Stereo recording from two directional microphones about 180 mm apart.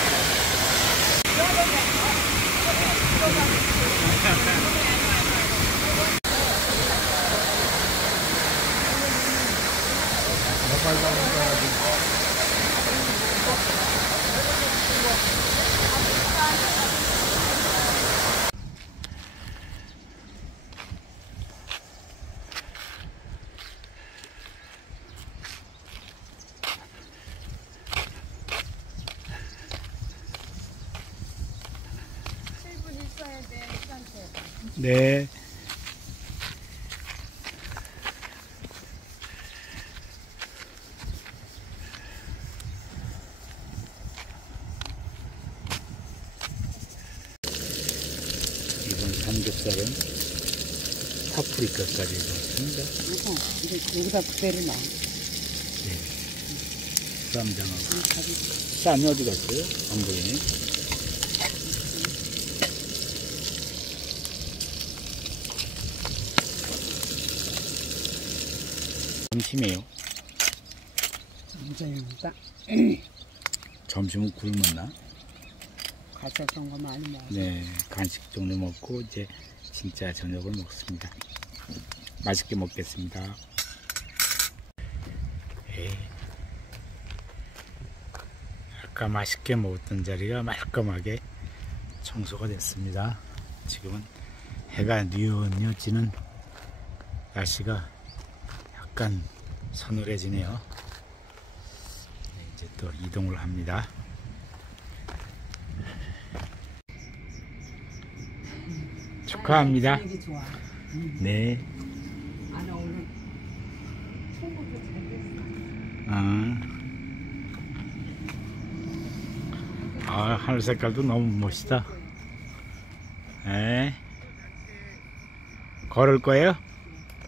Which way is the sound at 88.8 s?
5° left (ahead or behind).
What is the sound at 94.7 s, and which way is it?
Speech, 5° left (ahead or behind).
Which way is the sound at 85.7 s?
5° left (ahead or behind).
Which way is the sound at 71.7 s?
60° right (ahead or behind).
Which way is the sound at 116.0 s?
5° left (ahead or behind).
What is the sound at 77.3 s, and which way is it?
Speech, 15° left (ahead or behind).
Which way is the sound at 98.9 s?
15° left (ahead or behind).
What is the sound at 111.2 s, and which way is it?
Speech, 10° left (ahead or behind).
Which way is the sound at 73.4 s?
15° left (ahead or behind).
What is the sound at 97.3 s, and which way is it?
Speech, 10° left (ahead or behind).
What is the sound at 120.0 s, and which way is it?
Speech, 5° left (ahead or behind).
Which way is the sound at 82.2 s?
10° left (ahead or behind).